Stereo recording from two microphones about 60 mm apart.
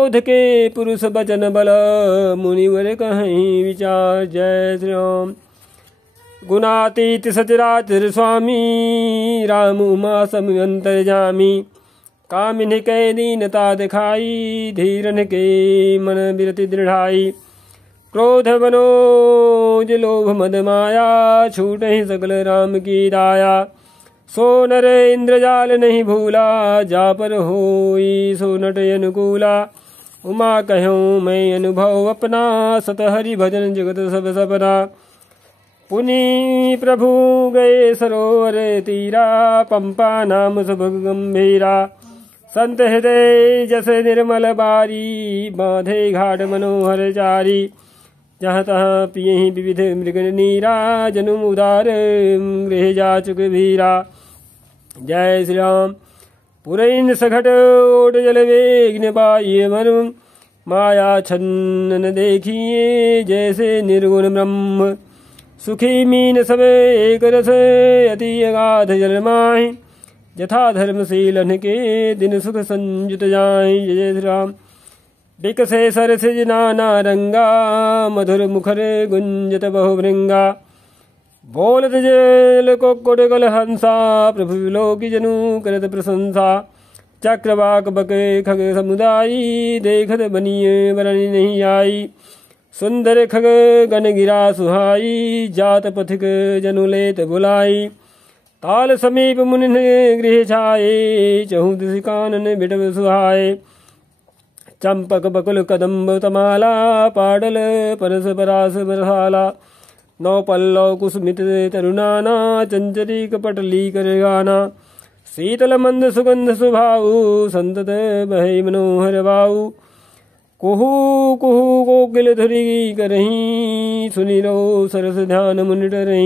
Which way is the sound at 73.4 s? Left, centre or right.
Left.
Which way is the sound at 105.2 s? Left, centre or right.
Left.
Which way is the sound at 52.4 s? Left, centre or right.
Centre.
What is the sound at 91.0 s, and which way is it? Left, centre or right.
Speech, centre.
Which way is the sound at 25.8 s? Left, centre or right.
Centre.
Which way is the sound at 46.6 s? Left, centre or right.
Centre.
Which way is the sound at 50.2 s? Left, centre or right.
Left.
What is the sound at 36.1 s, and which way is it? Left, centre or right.
Mantra, left.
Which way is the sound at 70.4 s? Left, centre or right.
Left.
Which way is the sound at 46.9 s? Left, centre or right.
Left.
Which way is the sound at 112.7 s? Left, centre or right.
Centre.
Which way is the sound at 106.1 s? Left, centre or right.
Centre.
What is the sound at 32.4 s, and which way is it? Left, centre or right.
Mantra, centre.